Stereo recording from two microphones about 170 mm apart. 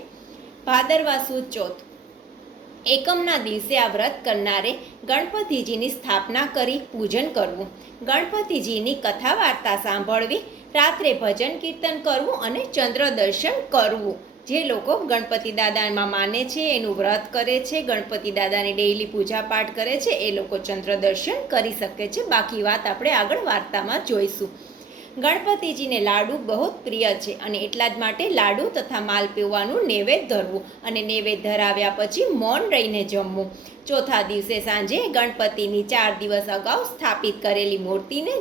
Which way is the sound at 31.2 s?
20° left (ahead or behind).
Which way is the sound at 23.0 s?
25° left (ahead or behind).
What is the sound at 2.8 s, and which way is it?
A woman's voice, 25° left (ahead or behind).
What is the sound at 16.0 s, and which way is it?
A woman's voice, 45° right (ahead or behind).